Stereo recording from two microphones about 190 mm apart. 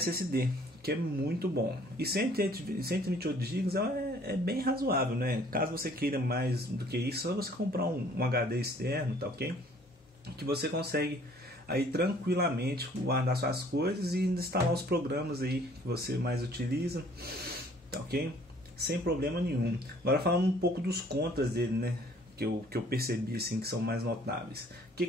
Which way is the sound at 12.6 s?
55° right (ahead or behind).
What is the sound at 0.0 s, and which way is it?
Speech, 55° right (ahead or behind).